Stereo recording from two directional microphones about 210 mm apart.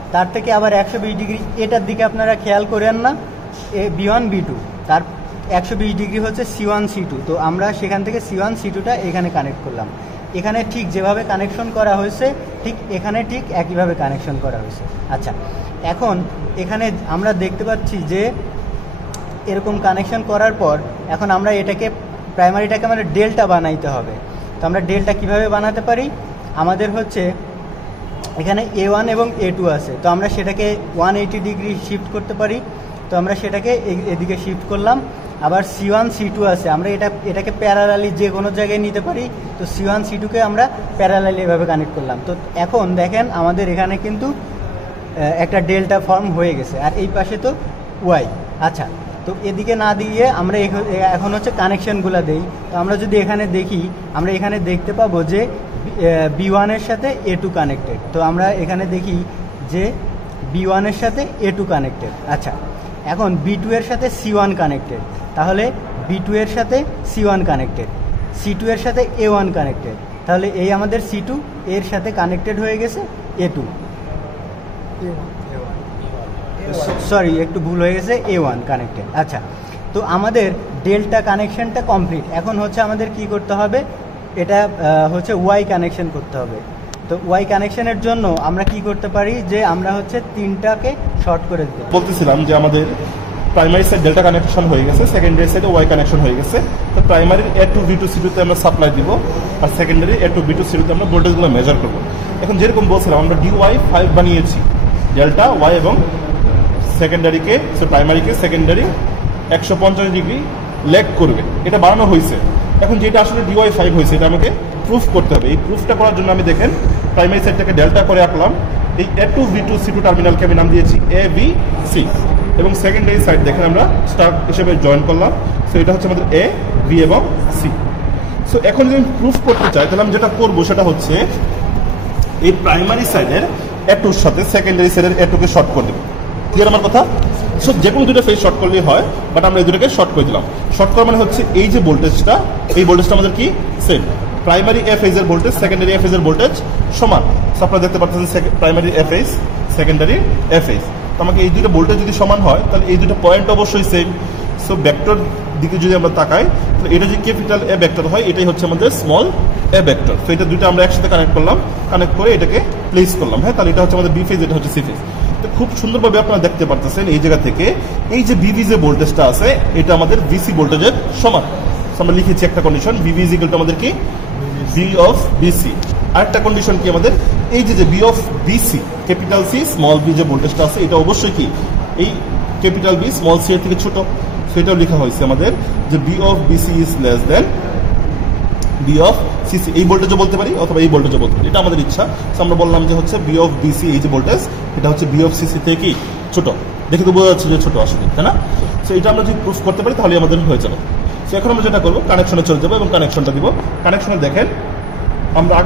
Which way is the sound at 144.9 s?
20° right (ahead or behind).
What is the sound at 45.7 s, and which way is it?
A man's voice, 5° right (ahead or behind).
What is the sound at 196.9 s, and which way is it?
A man's voice, 20° right (ahead or behind).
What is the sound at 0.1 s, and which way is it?
A man's voice, 10° right (ahead or behind).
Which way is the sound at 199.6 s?
25° right (ahead or behind).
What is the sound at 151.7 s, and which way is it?
A man's voice, 20° right (ahead or behind).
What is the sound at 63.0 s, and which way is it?
Speech, centre (ahead or behind).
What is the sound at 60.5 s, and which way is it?
Speech, centre (ahead or behind).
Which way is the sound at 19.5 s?
5° left (ahead or behind).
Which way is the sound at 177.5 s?
20° right (ahead or behind).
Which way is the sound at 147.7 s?
20° right (ahead or behind).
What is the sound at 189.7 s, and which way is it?
A man's voice, 20° right (ahead or behind).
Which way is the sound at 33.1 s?
Centre (ahead or behind).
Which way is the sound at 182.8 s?
25° right (ahead or behind).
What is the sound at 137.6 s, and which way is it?
A man's voice, 25° right (ahead or behind).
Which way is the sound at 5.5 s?
Centre (ahead or behind).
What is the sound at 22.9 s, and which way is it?
Speech, centre (ahead or behind).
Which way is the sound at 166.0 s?
20° right (ahead or behind).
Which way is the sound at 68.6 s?
Centre (ahead or behind).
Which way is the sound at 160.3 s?
20° right (ahead or behind).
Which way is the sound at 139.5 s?
25° right (ahead or behind).